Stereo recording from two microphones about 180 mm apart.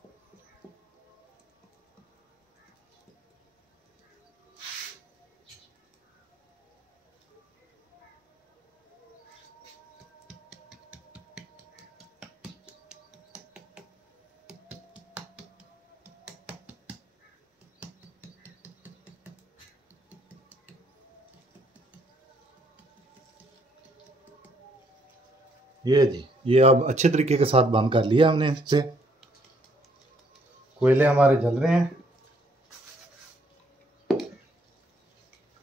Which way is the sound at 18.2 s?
10° right (ahead or behind).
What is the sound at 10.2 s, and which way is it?
Finger snapping, centre (ahead or behind).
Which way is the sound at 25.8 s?
20° right (ahead or behind).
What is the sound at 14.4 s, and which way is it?
Computer keyboard, 5° right (ahead or behind).